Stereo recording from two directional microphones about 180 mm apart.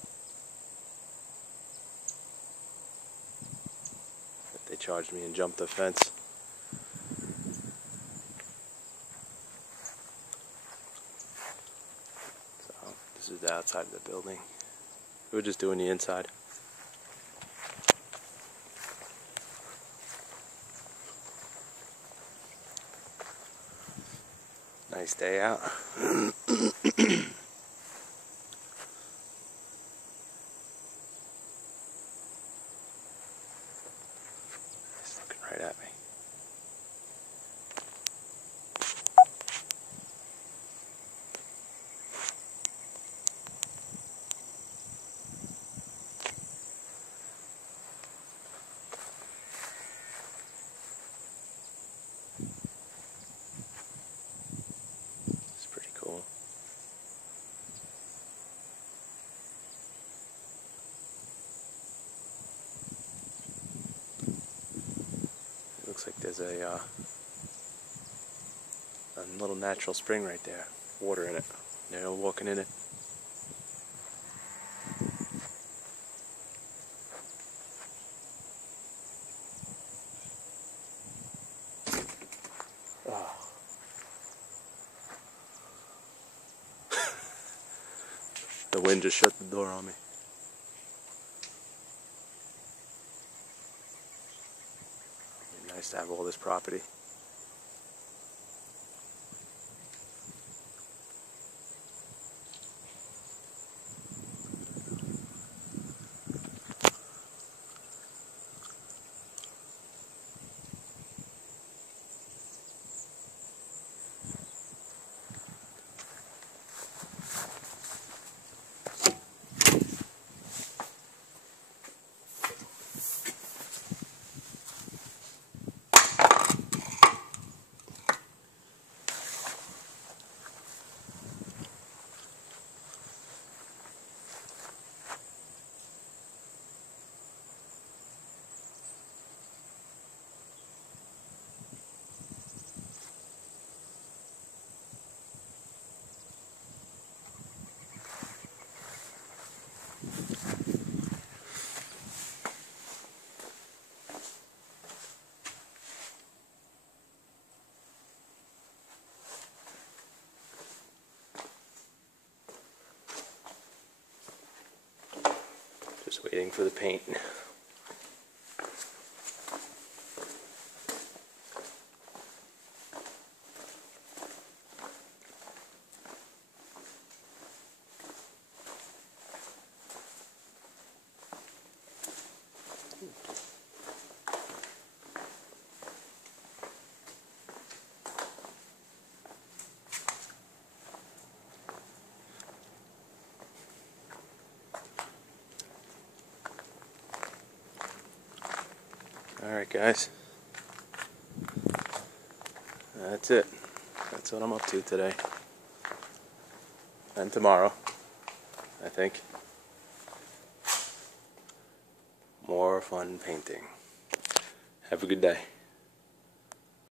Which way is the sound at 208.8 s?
10° right (ahead or behind).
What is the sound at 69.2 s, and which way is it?
Speech, 5° right (ahead or behind).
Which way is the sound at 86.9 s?
Centre (ahead or behind).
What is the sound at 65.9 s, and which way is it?
Speech, 5° left (ahead or behind).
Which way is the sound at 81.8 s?
10° right (ahead or behind).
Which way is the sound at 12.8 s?
10° left (ahead or behind).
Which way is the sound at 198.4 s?
Centre (ahead or behind).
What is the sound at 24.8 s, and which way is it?
Grunt, centre (ahead or behind).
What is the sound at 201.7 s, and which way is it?
Walk, 5° left (ahead or behind).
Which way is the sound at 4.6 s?
Centre (ahead or behind).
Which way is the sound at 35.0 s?
Centre (ahead or behind).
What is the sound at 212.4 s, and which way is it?
Speech, 5° right (ahead or behind).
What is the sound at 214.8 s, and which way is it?
Speech, centre (ahead or behind).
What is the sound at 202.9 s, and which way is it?
Speech, 10° right (ahead or behind).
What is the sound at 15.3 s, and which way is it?
Speech, centre (ahead or behind).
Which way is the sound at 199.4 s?
5° right (ahead or behind).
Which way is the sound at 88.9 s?
Centre (ahead or behind).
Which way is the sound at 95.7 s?
Centre (ahead or behind).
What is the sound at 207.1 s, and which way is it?
Speech, 15° right (ahead or behind).